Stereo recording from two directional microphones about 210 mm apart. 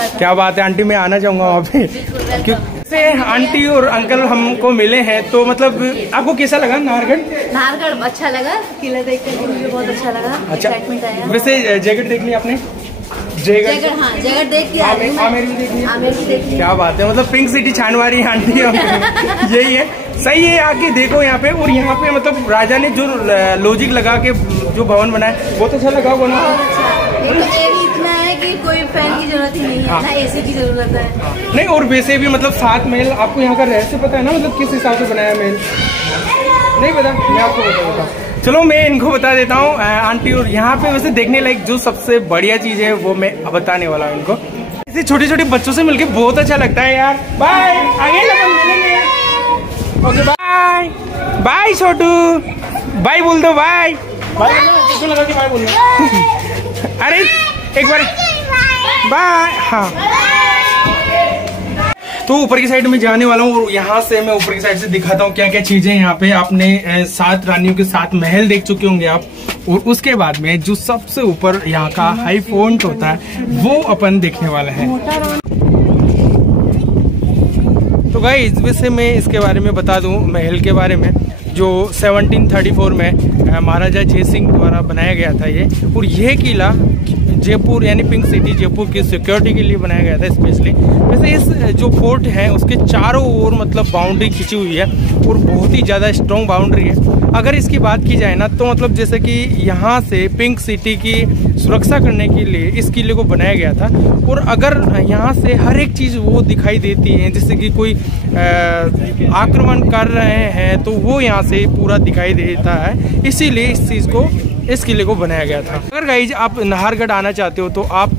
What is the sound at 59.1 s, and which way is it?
Speech, centre (ahead or behind).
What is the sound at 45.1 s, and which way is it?
A man's voice, centre (ahead or behind).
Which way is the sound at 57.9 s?
15° right (ahead or behind).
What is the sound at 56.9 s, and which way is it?
Speech, 10° right (ahead or behind).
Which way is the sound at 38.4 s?
10° left (ahead or behind).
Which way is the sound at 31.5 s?
Centre (ahead or behind).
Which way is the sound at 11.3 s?
5° left (ahead or behind).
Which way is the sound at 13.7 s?
25° right (ahead or behind).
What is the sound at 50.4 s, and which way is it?
Speech, 5° right (ahead or behind).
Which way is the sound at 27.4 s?
15° right (ahead or behind).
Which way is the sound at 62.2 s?
5° left (ahead or behind).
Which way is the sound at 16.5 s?
15° left (ahead or behind).